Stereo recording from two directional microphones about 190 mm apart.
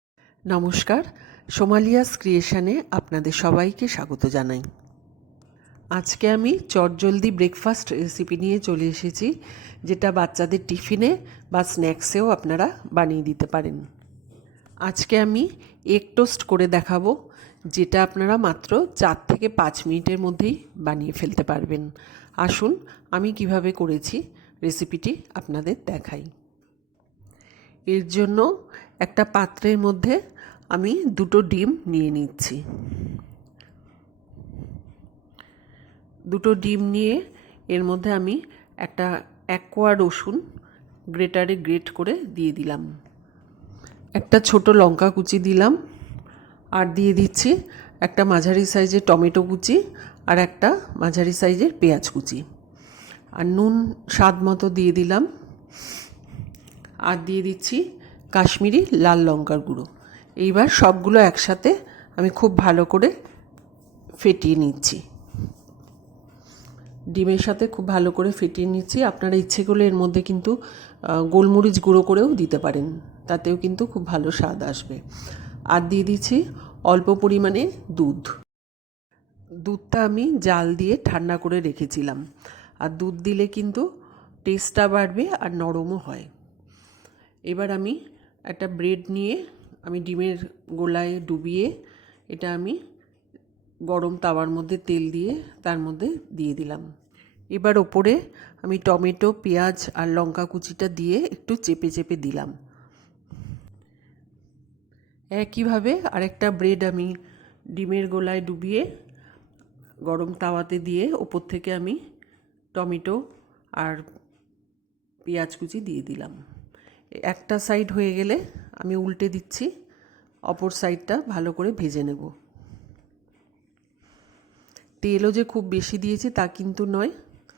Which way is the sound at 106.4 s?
40° right (ahead or behind).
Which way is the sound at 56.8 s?
25° right (ahead or behind).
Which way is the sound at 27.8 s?
45° right (ahead or behind).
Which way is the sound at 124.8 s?
40° right (ahead or behind).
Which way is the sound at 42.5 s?
40° right (ahead or behind).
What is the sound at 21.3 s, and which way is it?
A woman's voice, 50° right (ahead or behind).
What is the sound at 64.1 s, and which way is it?
Speech, 40° right (ahead or behind).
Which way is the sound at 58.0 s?
40° right (ahead or behind).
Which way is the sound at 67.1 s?
30° right (ahead or behind).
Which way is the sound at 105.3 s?
50° right (ahead or behind).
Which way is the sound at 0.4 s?
55° right (ahead or behind).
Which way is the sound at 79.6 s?
45° right (ahead or behind).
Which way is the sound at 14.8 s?
45° right (ahead or behind).